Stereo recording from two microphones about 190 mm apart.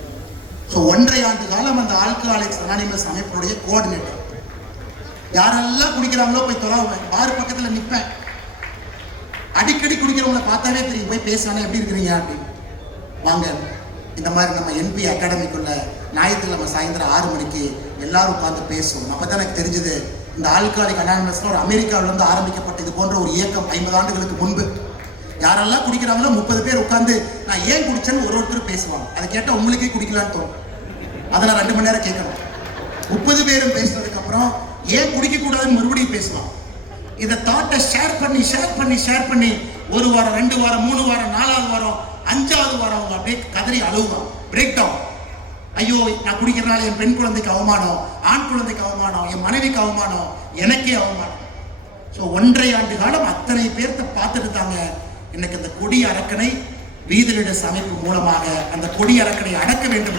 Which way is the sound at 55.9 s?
50° right (ahead or behind).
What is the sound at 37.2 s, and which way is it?
A man's voice, 55° right (ahead or behind).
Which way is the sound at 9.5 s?
55° right (ahead or behind).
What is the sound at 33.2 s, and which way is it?
A man's voice, 55° right (ahead or behind).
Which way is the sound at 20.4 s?
55° right (ahead or behind).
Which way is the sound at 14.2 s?
55° right (ahead or behind).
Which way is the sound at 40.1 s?
50° right (ahead or behind).